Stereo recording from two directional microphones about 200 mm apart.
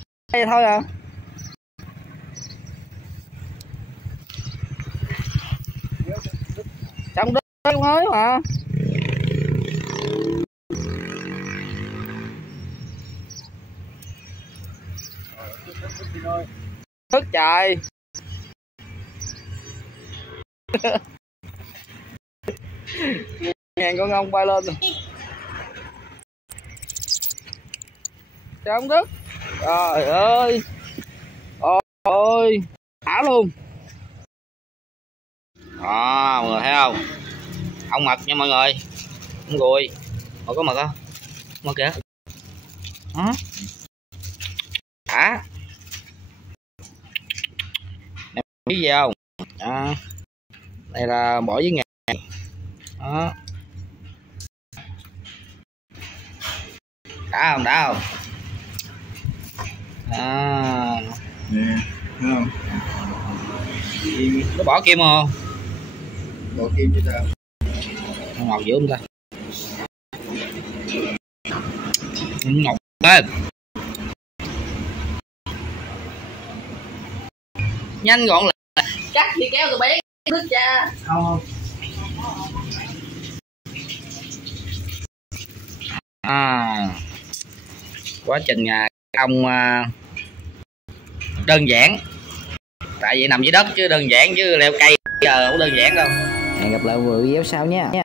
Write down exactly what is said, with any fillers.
đây thôi à. Trong đất mới mà. Thức chạy. Ngàn con ong bay lên rồi. Trong đất. Trời ơi. Ôi ơi. Thả luôn. Đó, mọi người thấy không? Ong mật nha mọi người. Không gùi. Ủa có mật không? Mật kìa. Đó. Thả. Em biết gì không? Đó. Đây là bỏ với ngàn. Đó. Đã không? Đã không? À. Nè, thấy không? Nó bỏ kim không? Bỏ kim chứ sao? Ngọt dữ không ta? Ngọt lên. Nhanh gọn lại. Cắt đi kéo tụi bé đứt cha. Không không. À. Quá trình nhà ông đơn giản. Tại vì nằm dưới đất chứ đơn giản chứ leo cây giờ không đơn giản đâu. Hẹn gặp lại mọi người video sau nha.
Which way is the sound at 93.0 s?
15° left (ahead or behind).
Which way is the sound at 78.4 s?
20° left (ahead or behind).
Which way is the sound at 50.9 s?
5° left (ahead or behind).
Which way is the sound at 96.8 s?
25° left (ahead or behind).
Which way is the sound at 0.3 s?
10° left (ahead or behind).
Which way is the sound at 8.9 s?
40° left (ahead or behind).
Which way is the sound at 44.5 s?
Centre (ahead or behind).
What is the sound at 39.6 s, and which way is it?
Speech, 5° right (ahead or behind).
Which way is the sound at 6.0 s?
55° left (ahead or behind).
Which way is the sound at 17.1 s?
10° left (ahead or behind).